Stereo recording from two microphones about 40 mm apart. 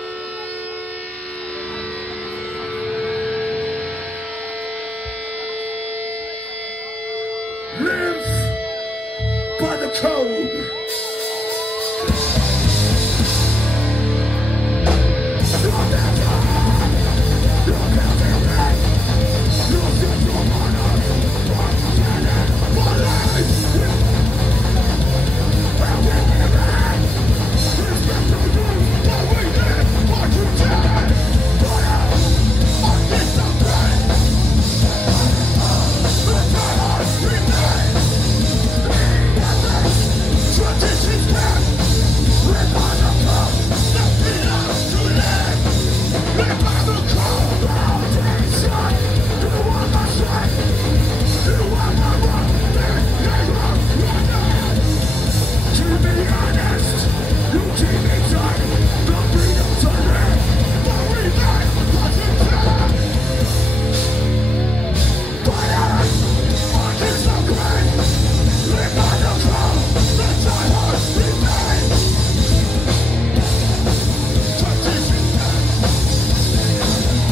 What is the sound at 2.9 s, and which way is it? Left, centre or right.
Music, centre.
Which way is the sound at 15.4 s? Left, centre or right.
Centre.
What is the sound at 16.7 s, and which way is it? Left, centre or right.
Music, left.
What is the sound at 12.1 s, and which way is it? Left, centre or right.
Music, centre.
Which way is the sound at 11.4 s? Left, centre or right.
Left.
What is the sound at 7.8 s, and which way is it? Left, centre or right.
Music, left.